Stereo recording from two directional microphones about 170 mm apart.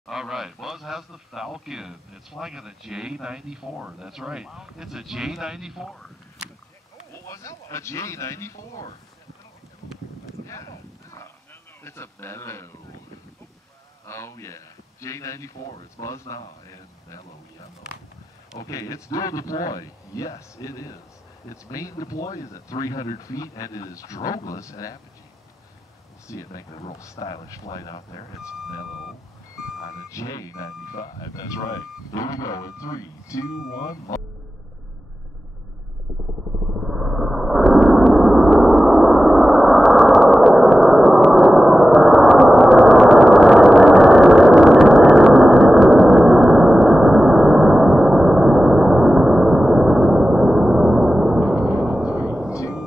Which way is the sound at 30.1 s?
20° left (ahead or behind).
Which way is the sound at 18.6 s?
20° left (ahead or behind).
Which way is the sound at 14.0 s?
15° left (ahead or behind).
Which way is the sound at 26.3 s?
20° left (ahead or behind).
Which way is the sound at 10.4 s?
20° left (ahead or behind).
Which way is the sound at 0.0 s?
Centre (ahead or behind).